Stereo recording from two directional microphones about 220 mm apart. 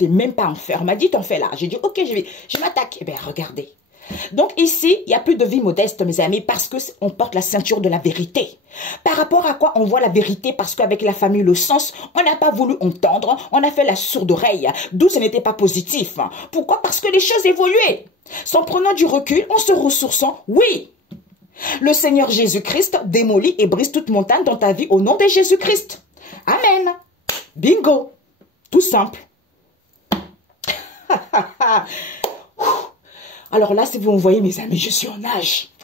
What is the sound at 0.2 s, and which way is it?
Speech, 35° left (ahead or behind).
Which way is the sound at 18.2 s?
35° left (ahead or behind).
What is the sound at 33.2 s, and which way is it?
A woman's voice, 35° left (ahead or behind).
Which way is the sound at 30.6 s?
35° left (ahead or behind).